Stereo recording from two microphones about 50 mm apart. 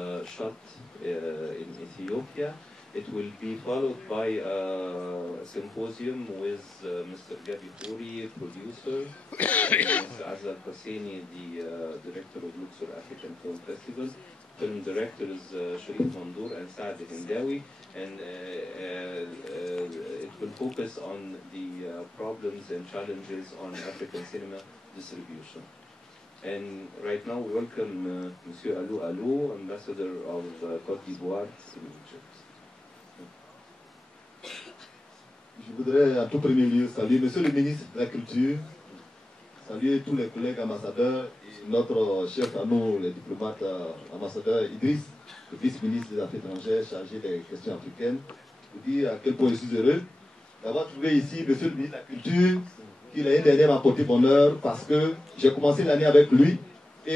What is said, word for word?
uh, shot uh, in Ethiopia. It will be followed by a symposium with uh, Mister Gabi Khoury, producer, Mister Azad Qassani, the uh, director of Luxor African Film Festival, film directors uh, Sharif Mandoor and Saad Hindawi, and uh, uh, uh, it will focus on the uh, problems and challenges on African cinema distribution. And right now we welcome uh, Monsieur Alou Alou, Ambassador of uh, Côte d'Ivoire to Egypt. Je voudrais en tout premier lieu saluer Monsieur le ministre de la Culture, saluer tous les collègues ambassadeurs et notre chef à nous, les diplomates ambassadeurs Idriss, le vice-ministre des Affaires étrangères chargé des questions africaines, pour dire à quel point je suis heureux d'avoir trouvé ici Monsieur le ministre de la Culture, qui l'année dernière m'a porté bonheur parce que j'ai commencé l'année avec lui.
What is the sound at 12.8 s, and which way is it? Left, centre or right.
Speech, left.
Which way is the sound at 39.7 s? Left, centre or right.
Centre.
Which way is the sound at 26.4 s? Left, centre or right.
Centre.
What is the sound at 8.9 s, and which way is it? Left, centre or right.
Speech, left.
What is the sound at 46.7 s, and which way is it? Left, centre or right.
Speech, centre.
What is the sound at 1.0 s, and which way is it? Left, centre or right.
Speech, centre.